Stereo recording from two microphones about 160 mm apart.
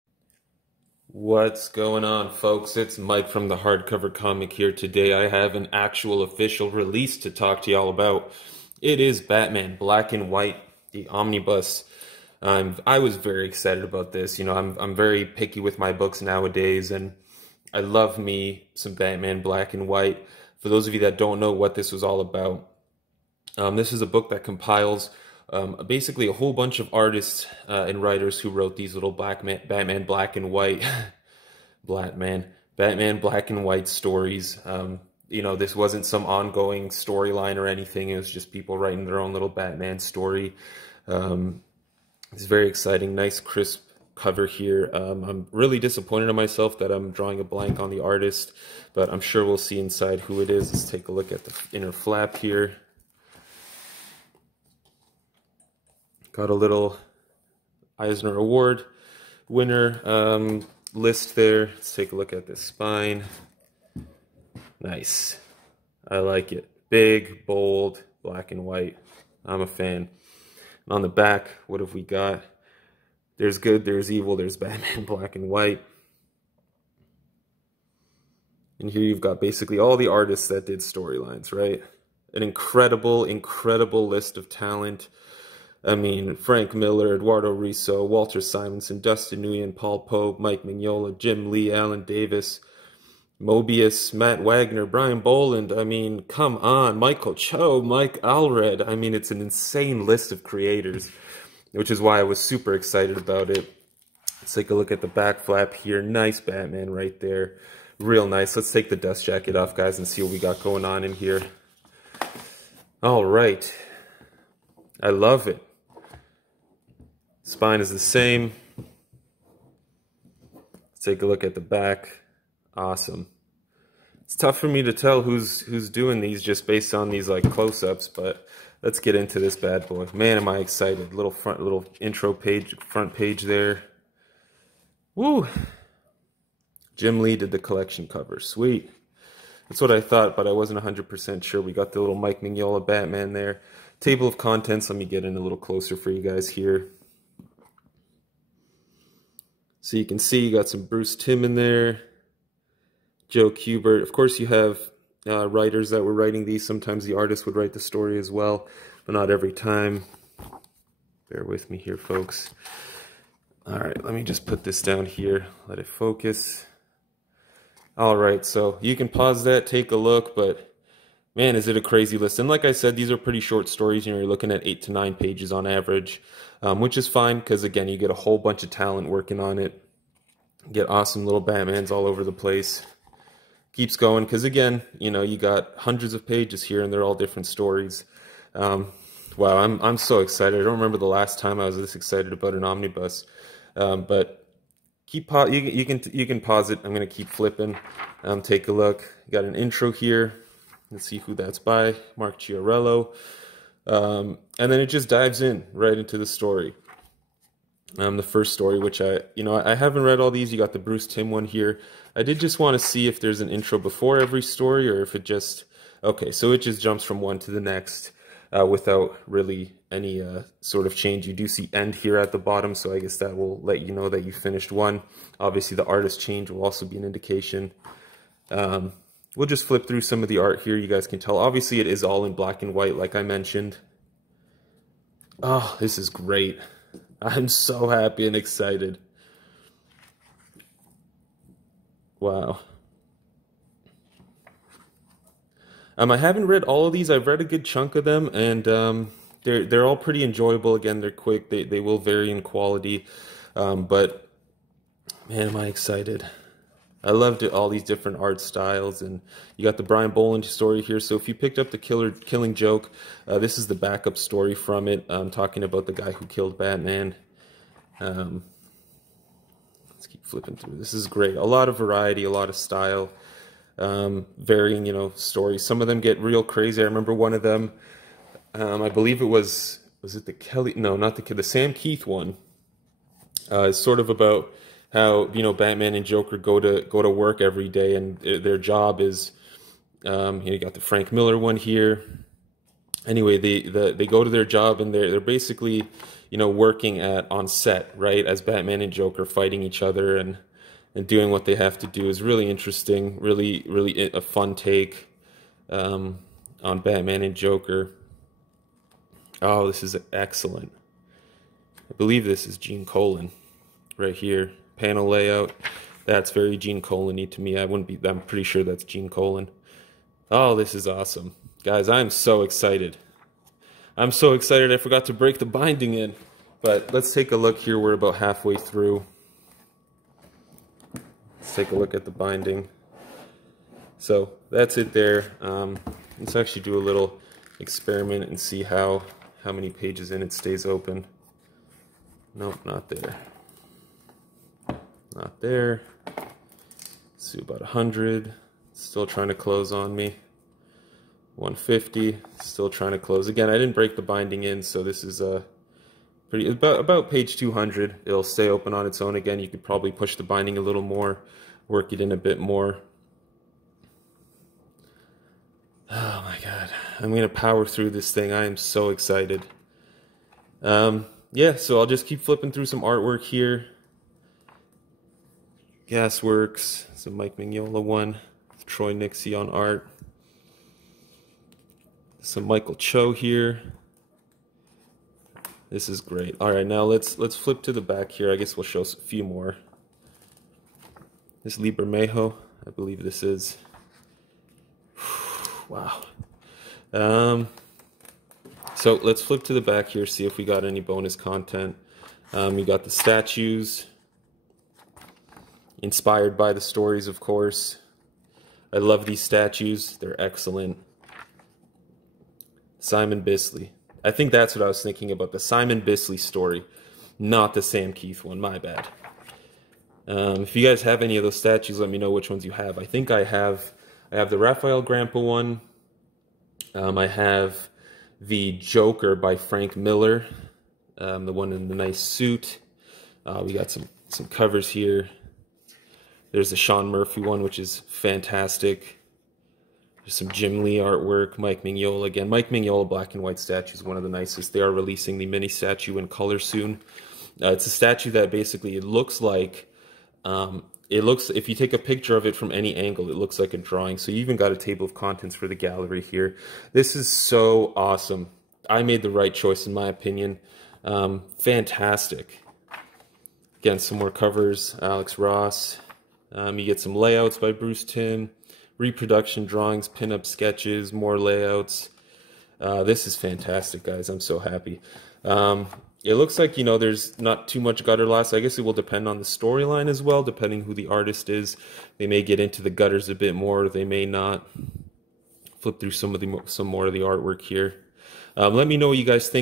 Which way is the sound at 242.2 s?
30° right (ahead or behind).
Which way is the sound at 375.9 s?
60° right (ahead or behind).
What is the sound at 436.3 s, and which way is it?
Speech, 40° right (ahead or behind).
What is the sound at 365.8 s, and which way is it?
Speech, 35° right (ahead or behind).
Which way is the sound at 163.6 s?
10° right (ahead or behind).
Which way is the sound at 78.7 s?
20° right (ahead or behind).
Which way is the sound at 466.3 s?
40° right (ahead or behind).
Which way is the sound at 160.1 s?
Centre (ahead or behind).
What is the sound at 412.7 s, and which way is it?
Speech, 35° right (ahead or behind).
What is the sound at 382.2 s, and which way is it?
Speech, 45° right (ahead or behind).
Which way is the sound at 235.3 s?
25° right (ahead or behind).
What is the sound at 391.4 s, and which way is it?
Speech, 50° right (ahead or behind).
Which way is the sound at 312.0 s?
45° right (ahead or behind).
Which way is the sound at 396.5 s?
35° right (ahead or behind).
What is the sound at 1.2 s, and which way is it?
Speech, 15° right (ahead or behind).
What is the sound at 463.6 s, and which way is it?
Speech, 40° right (ahead or behind).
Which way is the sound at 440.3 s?
45° right (ahead or behind).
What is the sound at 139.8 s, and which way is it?
Speech, 25° right (ahead or behind).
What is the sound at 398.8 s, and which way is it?
Speech, 40° right (ahead or behind).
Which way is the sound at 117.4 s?
10° right (ahead or behind).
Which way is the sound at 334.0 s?
35° right (ahead or behind).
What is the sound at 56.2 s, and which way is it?
Speech, 20° right (ahead or behind).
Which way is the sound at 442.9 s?
30° right (ahead or behind).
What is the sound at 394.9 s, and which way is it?
Snort, 45° right (ahead or behind).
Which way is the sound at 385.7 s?
45° right (ahead or behind).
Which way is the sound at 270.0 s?
30° right (ahead or behind).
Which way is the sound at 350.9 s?
30° right (ahead or behind).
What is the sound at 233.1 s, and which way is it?
Speech, 25° right (ahead or behind).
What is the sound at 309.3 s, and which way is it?
Speech, 40° right (ahead or behind).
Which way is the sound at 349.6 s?
25° right (ahead or behind).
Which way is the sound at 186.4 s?
30° right (ahead or behind).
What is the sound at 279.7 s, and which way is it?
Speech, 20° right (ahead or behind).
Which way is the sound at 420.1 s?
45° right (ahead or behind).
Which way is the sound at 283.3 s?
30° right (ahead or behind).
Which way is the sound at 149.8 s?
25° right (ahead or behind).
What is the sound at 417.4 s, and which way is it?
Speech, 35° right (ahead or behind).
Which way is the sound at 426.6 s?
35° right (ahead or behind).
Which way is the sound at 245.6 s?
30° right (ahead or behind).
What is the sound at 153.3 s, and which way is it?
Speech, 30° right (ahead or behind).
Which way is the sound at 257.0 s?
25° right (ahead or behind).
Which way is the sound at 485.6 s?
45° right (ahead or behind).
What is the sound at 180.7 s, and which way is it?
Speech, 25° right (ahead or behind).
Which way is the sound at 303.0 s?
35° right (ahead or behind).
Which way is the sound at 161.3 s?
10° right (ahead or behind).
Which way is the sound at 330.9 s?
15° right (ahead or behind).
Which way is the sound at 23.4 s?
30° right (ahead or behind).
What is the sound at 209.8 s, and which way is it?
Speech, 30° right (ahead or behind).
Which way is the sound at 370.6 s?
30° right (ahead or behind).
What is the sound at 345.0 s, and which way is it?
Speech, 25° right (ahead or behind).